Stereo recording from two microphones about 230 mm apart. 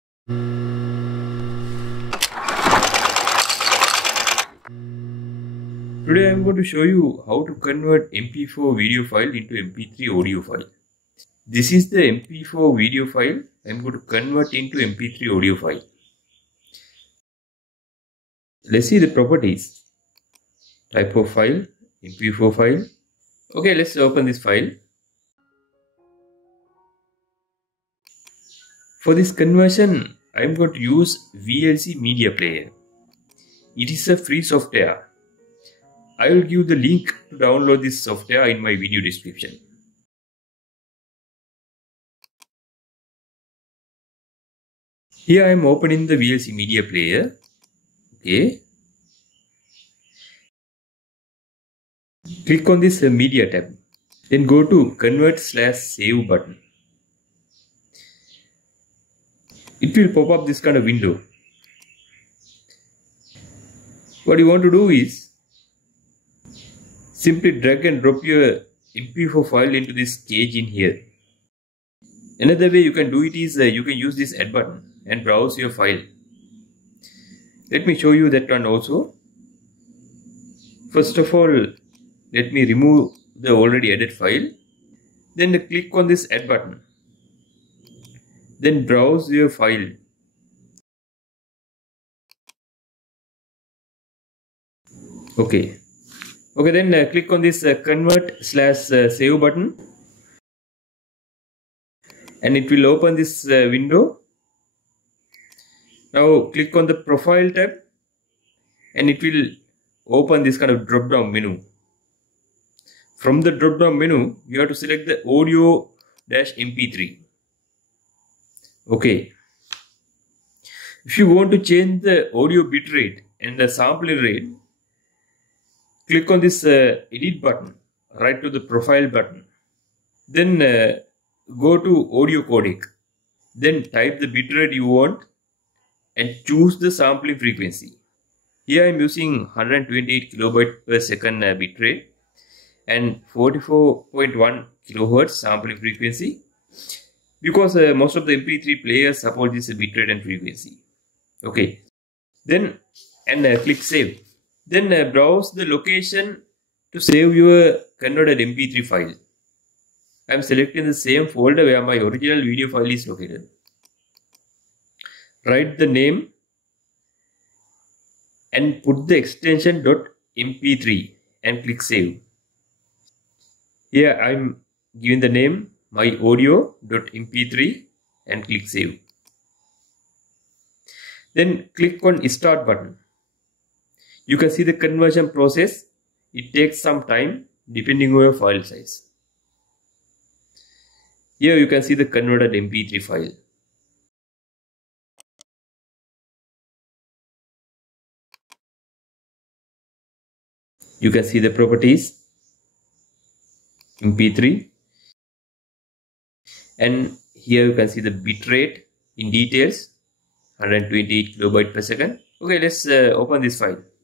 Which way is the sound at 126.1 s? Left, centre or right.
Left.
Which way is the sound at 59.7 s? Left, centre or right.
Left.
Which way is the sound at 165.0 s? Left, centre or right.
Left.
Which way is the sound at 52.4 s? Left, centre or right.
Left.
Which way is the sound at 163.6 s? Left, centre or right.
Centre.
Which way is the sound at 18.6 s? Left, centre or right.
Left.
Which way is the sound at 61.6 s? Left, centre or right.
Centre.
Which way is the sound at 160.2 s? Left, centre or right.
Left.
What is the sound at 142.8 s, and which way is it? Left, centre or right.
Speech, left.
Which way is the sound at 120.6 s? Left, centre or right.
Left.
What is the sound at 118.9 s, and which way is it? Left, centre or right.
Speech, left.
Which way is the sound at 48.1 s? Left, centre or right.
Left.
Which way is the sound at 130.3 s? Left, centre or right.
Left.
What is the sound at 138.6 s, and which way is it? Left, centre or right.
Speech, left.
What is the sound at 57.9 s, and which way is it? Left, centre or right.
Bird, left.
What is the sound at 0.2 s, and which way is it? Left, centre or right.
Vehicle, centre.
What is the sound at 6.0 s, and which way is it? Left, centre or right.
Speech, left.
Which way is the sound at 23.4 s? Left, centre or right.
Left.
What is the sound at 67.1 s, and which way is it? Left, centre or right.
Speech, left.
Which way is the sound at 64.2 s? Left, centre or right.
Left.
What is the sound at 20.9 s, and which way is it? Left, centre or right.
Speech, left.